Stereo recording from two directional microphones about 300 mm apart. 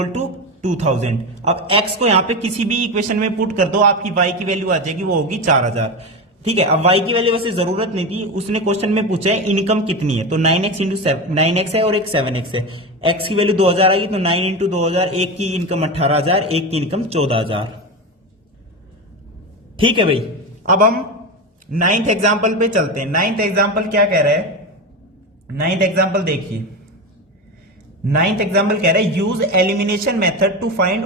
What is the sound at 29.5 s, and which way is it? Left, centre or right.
Speech, right.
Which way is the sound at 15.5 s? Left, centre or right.
Right.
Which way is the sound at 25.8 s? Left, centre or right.
Right.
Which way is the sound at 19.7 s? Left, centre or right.
Centre.